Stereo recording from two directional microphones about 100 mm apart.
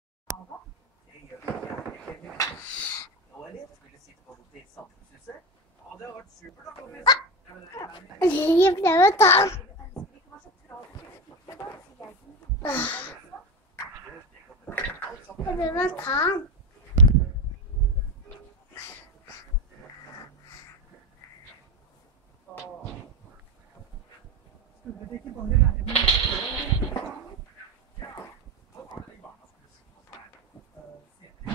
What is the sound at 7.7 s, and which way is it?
Speech, 35° left (ahead or behind).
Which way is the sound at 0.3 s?
25° right (ahead or behind).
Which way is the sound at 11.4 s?
30° left (ahead or behind).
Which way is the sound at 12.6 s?
20° left (ahead or behind).